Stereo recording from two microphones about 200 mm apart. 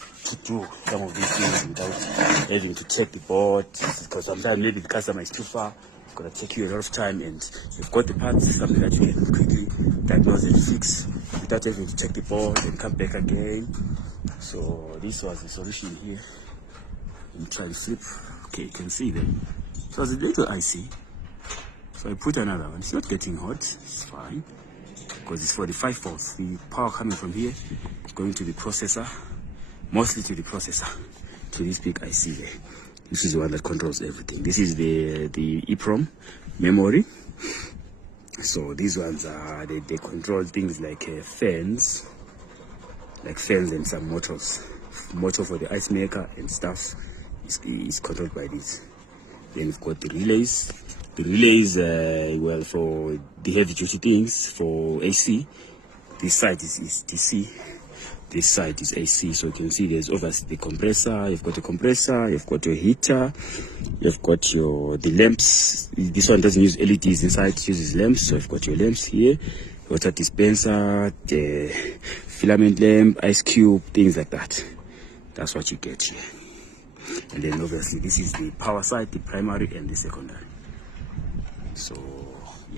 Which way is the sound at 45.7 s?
10° left (ahead or behind).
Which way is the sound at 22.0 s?
15° left (ahead or behind).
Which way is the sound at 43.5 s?
15° left (ahead or behind).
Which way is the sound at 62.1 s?
15° left (ahead or behind).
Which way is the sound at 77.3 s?
15° left (ahead or behind).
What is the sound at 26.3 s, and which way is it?
Speech, 20° left (ahead or behind).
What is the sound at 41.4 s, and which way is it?
Speech, 10° left (ahead or behind).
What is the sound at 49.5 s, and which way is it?
Speech, 20° left (ahead or behind).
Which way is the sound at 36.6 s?
15° left (ahead or behind).